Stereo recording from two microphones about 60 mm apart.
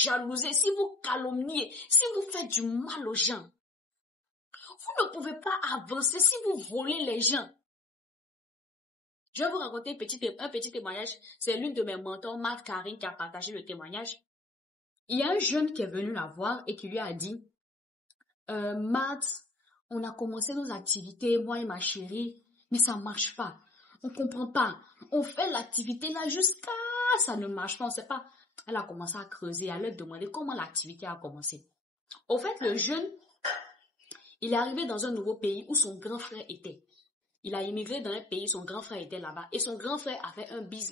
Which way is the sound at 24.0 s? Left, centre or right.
Left.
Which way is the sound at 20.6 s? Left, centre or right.
Left.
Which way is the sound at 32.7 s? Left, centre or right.
Left.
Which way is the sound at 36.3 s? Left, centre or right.
Centre.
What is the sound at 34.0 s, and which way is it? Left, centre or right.
A woman's voice, left.